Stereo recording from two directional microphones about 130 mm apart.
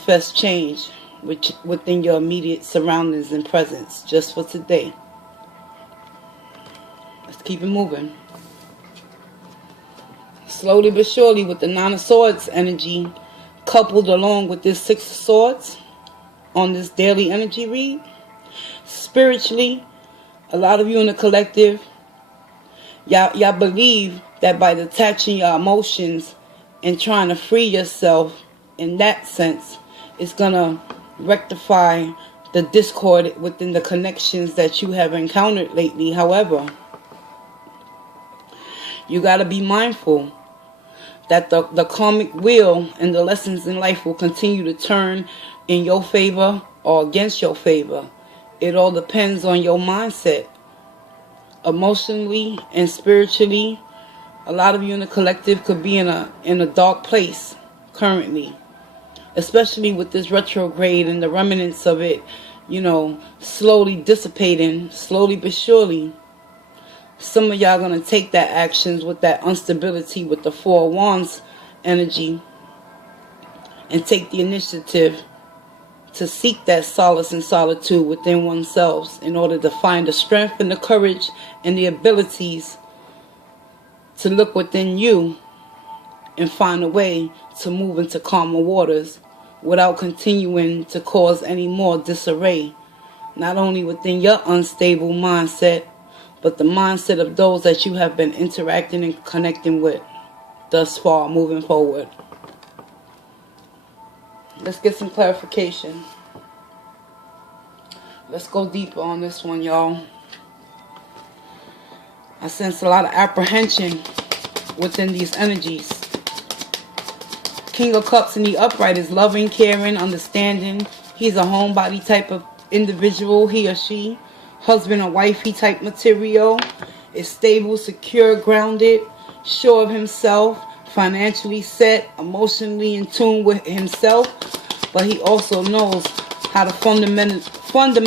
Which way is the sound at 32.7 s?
45° right (ahead or behind).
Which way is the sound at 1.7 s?
40° right (ahead or behind).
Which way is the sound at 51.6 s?
40° right (ahead or behind).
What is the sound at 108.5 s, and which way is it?
Speech, 40° right (ahead or behind).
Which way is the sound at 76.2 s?
45° right (ahead or behind).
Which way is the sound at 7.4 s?
45° right (ahead or behind).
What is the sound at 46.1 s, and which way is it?
Speech, 40° right (ahead or behind).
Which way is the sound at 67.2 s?
45° right (ahead or behind).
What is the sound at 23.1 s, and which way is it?
Speech, 45° right (ahead or behind).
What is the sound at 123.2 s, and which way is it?
Speech, 40° right (ahead or behind).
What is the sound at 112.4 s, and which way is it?
Speech, 40° right (ahead or behind).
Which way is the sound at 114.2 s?
35° right (ahead or behind).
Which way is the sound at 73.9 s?
45° right (ahead or behind).